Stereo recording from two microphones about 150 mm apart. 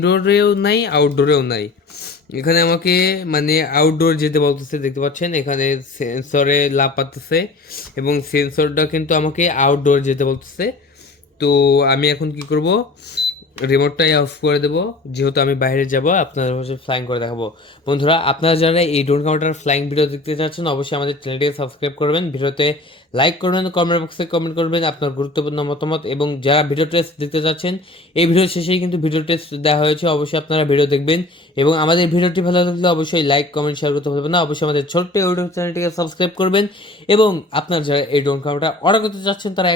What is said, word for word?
ইনডোরেও নাই আউটডোরেও নাই। এখানে আমাকে মানে আউটডোর যেতে বলতেছে, দেখতে পাচ্ছেন এখানে সেন্সরে লাভ পাচ্ছে এবং সেন্সরটা কিন্তু আমাকে আউটডোর যেতে বলতেছে। তো আমি এখন কি করব, রিমোটটাই অফ করে দেবো, যেহেতু আমি বাইরে যাব, আপনাদের হচ্ছে ফ্লাইং করে দেখাবো। বন্ধুরা, আপনারা যারা এই ড্রোন কাউন্টার ফ্লাইং ভিডিও দেখতে চাচ্ছেন অবশ্যই আমাদের চ্যানেলটিকে সাবস্ক্রাইব করবেন, ভিডিওতে লাইক করবেন, কমেন্ট বক্সে কমেন্ট করবেন আপনার গুরুত্বপূর্ণ মতামত, এবং যারা ভিডিও টেস্ট দেখতে চাচ্ছেন এই ভিডিও শেষেই কিন্তু ভিডিও টেস্ট দেওয়া হয়েছে, অবশ্যই আপনারা ভিডিও দেখবেন এবং আমাদের ভিডিওটি ভালো লাগলে অবশ্যই লাইক কমেন্ট শেয়ার করতে ভুলবেন না। অবশ্যই আমাদের ছোট্ট ইউটিউব চ্যানেলটিকে সাবস্ক্রাইব করবেন এবং আপনারা যারা এই ড্রোন কাউন্টার অর্ডার করতে চাচ্ছেন তারা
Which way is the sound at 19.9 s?
40° left (ahead or behind).